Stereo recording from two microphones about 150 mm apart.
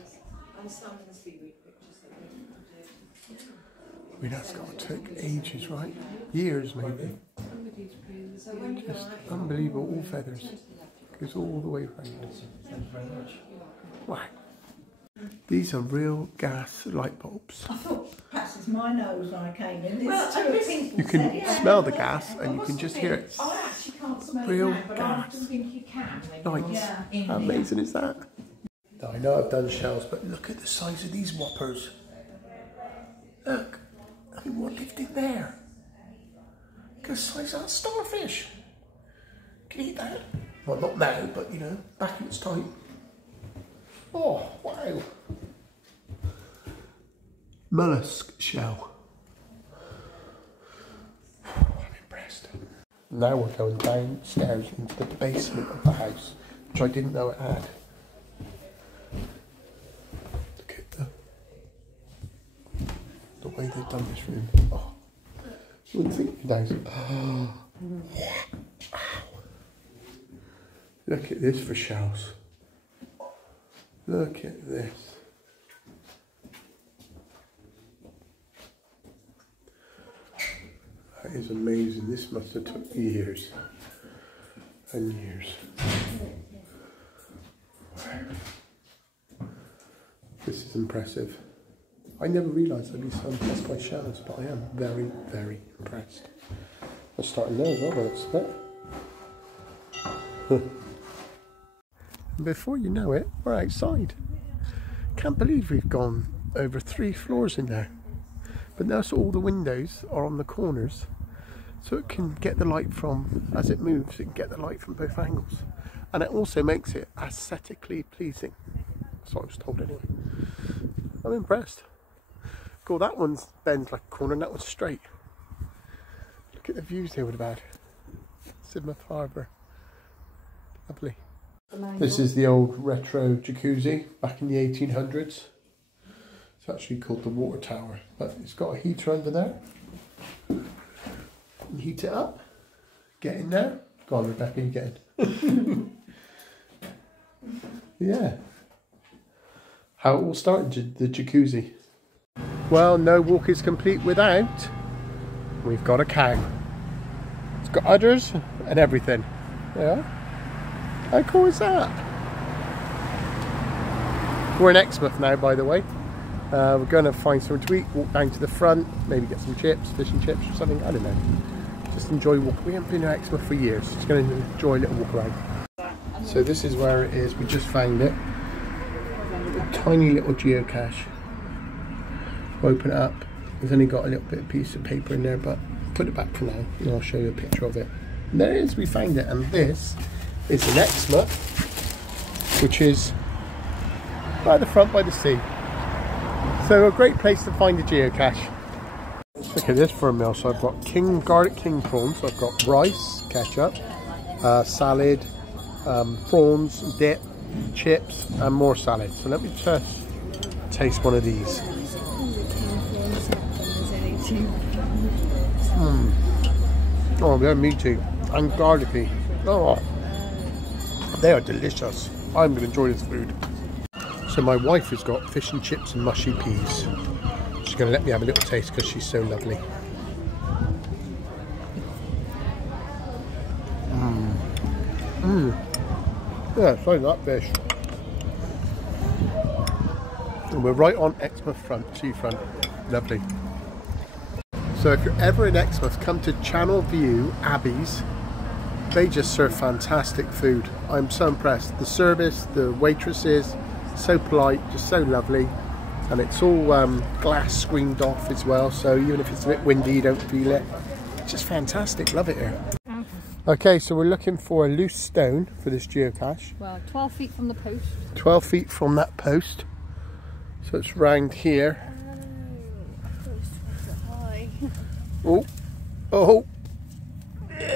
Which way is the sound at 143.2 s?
10° left (ahead or behind).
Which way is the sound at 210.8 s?
5° right (ahead or behind).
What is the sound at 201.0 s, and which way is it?
Speech, 10° right (ahead or behind).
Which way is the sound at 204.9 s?
20° left (ahead or behind).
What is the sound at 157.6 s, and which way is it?
Speech, 10° right (ahead or behind).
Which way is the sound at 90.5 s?
15° right (ahead or behind).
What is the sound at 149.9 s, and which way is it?
Speech, centre (ahead or behind).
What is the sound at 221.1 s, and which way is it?
Speech, centre (ahead or behind).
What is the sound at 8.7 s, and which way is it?
Speech, 10° left (ahead or behind).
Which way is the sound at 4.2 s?
15° left (ahead or behind).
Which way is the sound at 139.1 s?
20° right (ahead or behind).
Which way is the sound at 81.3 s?
15° right (ahead or behind).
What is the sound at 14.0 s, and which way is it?
Speech, 10° left (ahead or behind).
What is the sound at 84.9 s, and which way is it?
Speech, 10° right (ahead or behind).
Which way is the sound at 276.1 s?
10° right (ahead or behind).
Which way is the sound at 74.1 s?
15° right (ahead or behind).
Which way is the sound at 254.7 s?
10° left (ahead or behind).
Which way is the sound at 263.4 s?
15° right (ahead or behind).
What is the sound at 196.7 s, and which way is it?
Speech, 10° right (ahead or behind).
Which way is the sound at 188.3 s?
5° right (ahead or behind).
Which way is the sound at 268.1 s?
20° right (ahead or behind).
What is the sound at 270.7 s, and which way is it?
Speech, 10° right (ahead or behind).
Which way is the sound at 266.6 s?
30° left (ahead or behind).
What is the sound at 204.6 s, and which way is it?
Speech, 5° right (ahead or behind).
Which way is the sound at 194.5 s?
15° right (ahead or behind).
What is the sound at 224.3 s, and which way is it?
Speech, centre (ahead or behind).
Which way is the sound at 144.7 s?
5° left (ahead or behind).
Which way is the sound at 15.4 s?
15° left (ahead or behind).